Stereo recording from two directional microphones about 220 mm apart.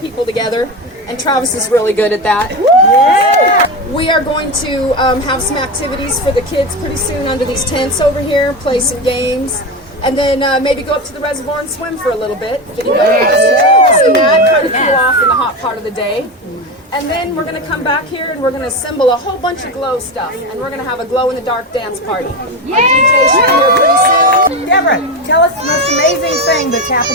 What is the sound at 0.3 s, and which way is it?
A woman's voice, 20° left (ahead or behind).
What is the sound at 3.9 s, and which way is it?
A woman's voice, 20° left (ahead or behind).